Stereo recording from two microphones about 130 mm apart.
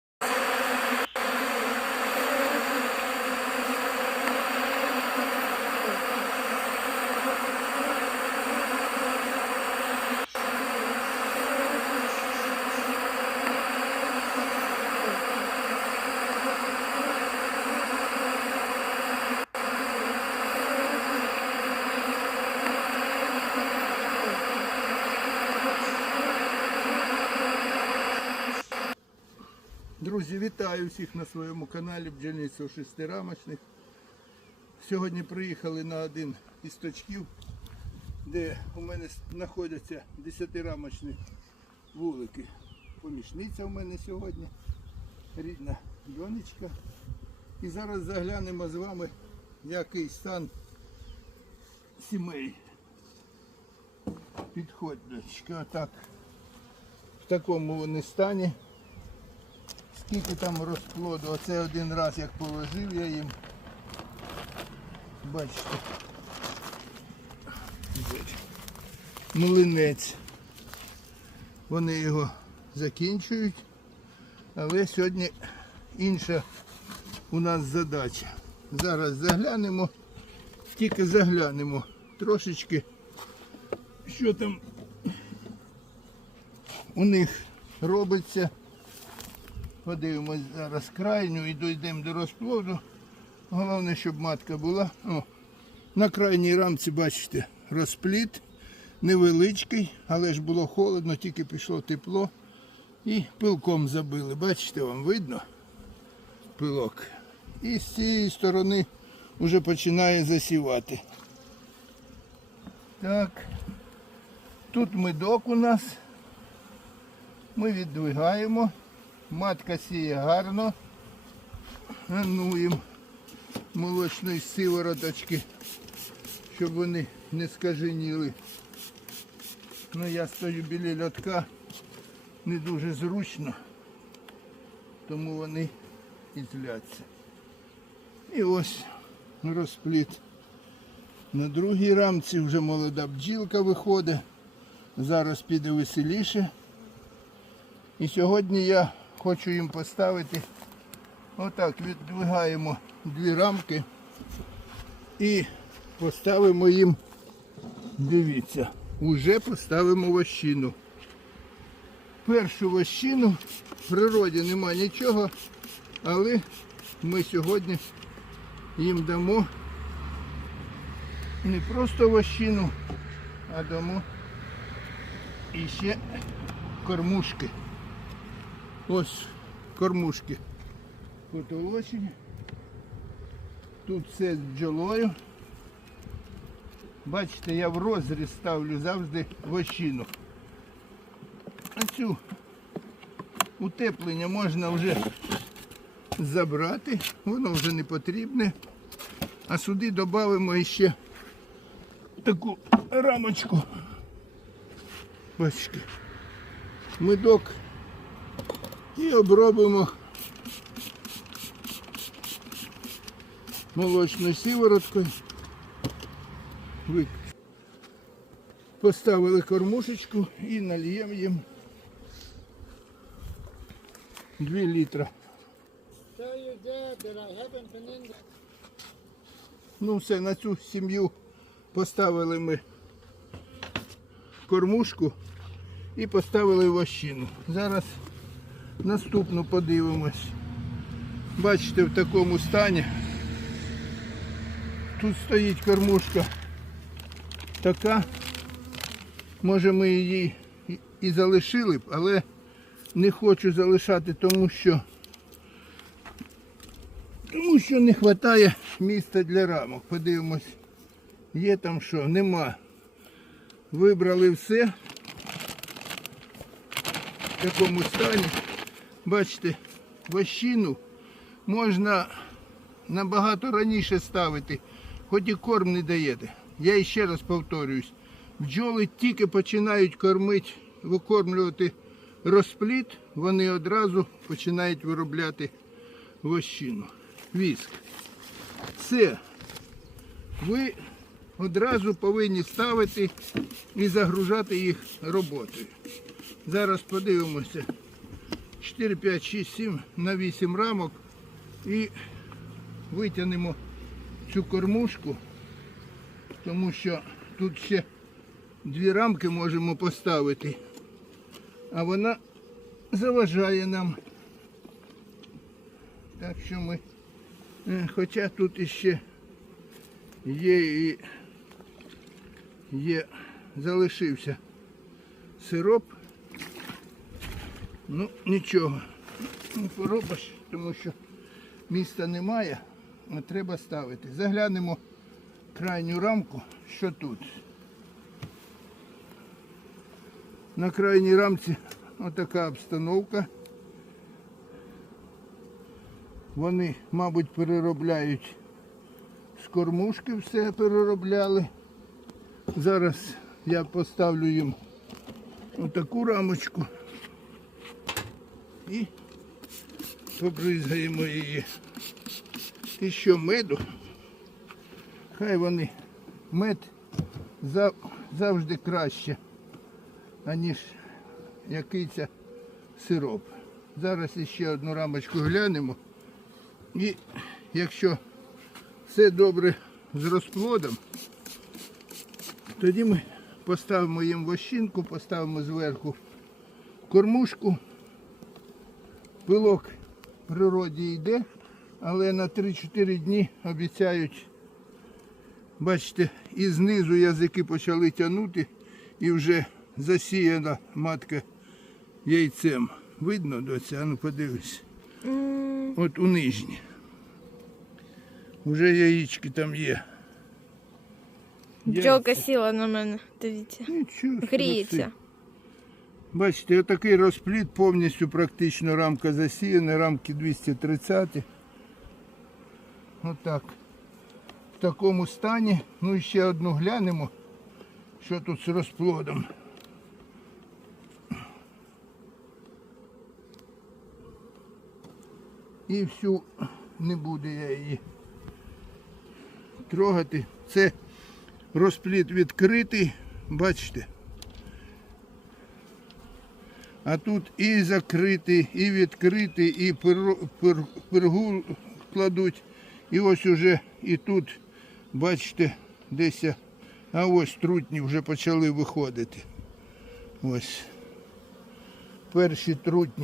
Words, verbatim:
Друзі, вітаю всіх на своєму каналі бджільництво шестирамочних. Сьогодні приїхали на один із точків, де у мене знаходяться десятирамочні вулики. Помічниця у мене сьогодні, рідна донечка. І зараз заглянемо з вами, який стан сімей. Підходь, дочка, так. В такому вони стані. Скільки там розплоду, оце один раз як положив я їм. Бачите. Млинець. Вони його закінчують. Але сьогодні інша у нас задача. Зараз заглянемо, тільки заглянемо трошечки, що там у них робиться. Подивимось зараз крайню і дійдемо до розплоду. Головне, щоб матка була. О, на крайній рамці, бачите, розплід. Невеличкий, але ж було холодно, тільки пішло тепло. І пилком забили. Бачите, вам видно? Пилок. І з цієї сторони вже починає засівати. Так. Тут медок у нас. Ми віддвигаємо. Матка сіє гарно. Гануємо молочної сивороточки, щоб вони не скаженіли. Ну, я стою біля льотка, не дуже зручно, тому вони і зляться. І ось розплід. На другій рамці вже молода бджілка виходить. Зараз піде веселіше. І сьогодні я хочу їм поставити, отак, віддвигаємо дві рамки і поставимо їм, дивіться, уже поставимо вощину. Першу вощину, в природі нема нічого, але ми сьогодні їм дамо не просто вощину, а дамо і ще кормушки. Ось кормушки. Потолочені. Тут все з бджолою. Бачите, я в розріз ставлю завжди вощину. А цю утеплення можна вже забрати. Воно вже не потрібне. А сюди додамо ще таку рамочку. Бачите. Медок. І обробимо молочною сивороткою. Поставили кормушечку і нальємо їм два літра. Ну все, на цю сім'ю поставили ми кормушку і поставили в вощину. Зараз наступну подивимось. Бачите, в такому стані. Тут стоїть кормушка така. Може ми її і залишили б, але не хочу залишати, тому що тому що не вистачає місця для рамок. Подивимось, є там що, нема. Вибрали все в такому стані. Бачите, вощину можна набагато раніше ставити, хоч і корм не даєте. Я ще раз повторююсь, бджоли тільки починають кормити, викормлювати розплід, вони одразу починають виробляти вощину, віск. Все. Ви одразу повинні ставити і загружати їх роботою. Зараз подивимося. чотири, п'ять, шість, сім на вісім рамок і витягнемо цю кормушку, тому що тут ще дві рамки можемо поставити, а вона заважає нам. Так що ми, хоча тут іще є, і є, залишився сироп, ну нічого, не поробиш, тому що місця немає, а треба ставити. Заглянемо крайню рамку, що тут. На крайній рамці отака обстановка. Вони, мабуть, переробляють з кормушки, все переробляли. Зараз я поставлю їм отаку рамочку і побризгаємо її. І що, меду? Хай вони, мед завжди краще, аніж якийсь сироп. Зараз ще одну рамочку глянемо. І якщо все добре з розплодом, тоді ми поставимо їм вощинку, поставимо зверху кормушку. Пилок в природі йде, але на три-чотири дні обіцяють, бачите, і знизу язики почали тягнути і вже засіяна матка яйцем. Видно, доця? А ну подивись. От у нижній. Вже яєчки там є. Бджолка сіла на мене, дивіться. Нічого, гріється. Бачите, отакий розплід, повністю практично рамка засіяна, рамки двісті тридцять. Отак. В такому стані. Ну і ще одну глянемо, що тут з розплодом. І всю не буду я її трогати. Це розплід відкритий, бачите. А тут і закритий, і відкритий, і пер, пер, пергу кладуть. І ось уже і тут, бачите, десь, а ось трутні вже почали виходити. Ось. Перші трутні.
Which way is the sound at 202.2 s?
25° right (ahead or behind).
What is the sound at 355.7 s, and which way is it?
Speech, 25° right (ahead or behind).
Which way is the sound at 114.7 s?
20° left (ahead or behind).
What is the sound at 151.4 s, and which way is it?
Speech, 20° left (ahead or behind).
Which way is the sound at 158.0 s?
35° right (ahead or behind).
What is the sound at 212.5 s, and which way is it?
Ratchet, 20° left (ahead or behind).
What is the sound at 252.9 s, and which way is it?
Speech, 15° left (ahead or behind).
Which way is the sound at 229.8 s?
30° left (ahead or behind).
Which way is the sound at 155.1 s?
75° left (ahead or behind).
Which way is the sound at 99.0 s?
80° left.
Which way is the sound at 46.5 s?
30° left (ahead or behind).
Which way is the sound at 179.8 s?
5° left (ahead or behind).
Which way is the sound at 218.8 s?
35° left (ahead or behind).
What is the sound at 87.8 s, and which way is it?
Speech, 40° left (ahead or behind).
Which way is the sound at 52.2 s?
10° left (ahead or behind).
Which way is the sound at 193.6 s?
5° left (ahead or behind).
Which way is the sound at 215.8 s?
40° left (ahead or behind).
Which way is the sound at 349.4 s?
20° left (ahead or behind).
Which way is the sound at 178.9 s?
45° left (ahead or behind).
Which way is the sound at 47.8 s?
25° left (ahead or behind).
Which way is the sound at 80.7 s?
85° left.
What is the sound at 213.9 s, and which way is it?
Speech, 40° left (ahead or behind).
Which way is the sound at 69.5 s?
90° left.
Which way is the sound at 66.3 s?
20° left (ahead or behind).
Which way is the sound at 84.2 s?
90° left.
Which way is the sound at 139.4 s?
40° left (ahead or behind).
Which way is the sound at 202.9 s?
40° right (ahead or behind).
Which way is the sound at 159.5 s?
20° right (ahead or behind).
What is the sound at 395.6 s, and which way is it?
A man's voice, 5° right (ahead or behind).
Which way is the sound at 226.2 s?
50° left (ahead or behind).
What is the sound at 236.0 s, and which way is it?
Speech, 15° left (ahead or behind).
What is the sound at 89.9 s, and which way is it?
Speech, 25° left (ahead or behind).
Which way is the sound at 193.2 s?
10° right (ahead or behind).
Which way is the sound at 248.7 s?
Centre (ahead or behind).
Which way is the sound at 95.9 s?
55° left (ahead or behind).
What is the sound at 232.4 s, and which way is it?
Speech, 20° left (ahead or behind).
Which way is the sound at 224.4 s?
55° left (ahead or behind).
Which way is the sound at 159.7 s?
Centre (ahead or behind).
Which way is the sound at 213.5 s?
20° left (ahead or behind).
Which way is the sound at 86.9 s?
85° left.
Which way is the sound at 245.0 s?
10° left (ahead or behind).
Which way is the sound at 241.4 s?
Centre (ahead or behind).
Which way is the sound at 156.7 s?
40° left (ahead or behind).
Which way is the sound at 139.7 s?
55° left (ahead or behind).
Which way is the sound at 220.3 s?
85° left.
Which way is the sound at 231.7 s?
40° left (ahead or behind).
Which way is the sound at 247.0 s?
20° left (ahead or behind).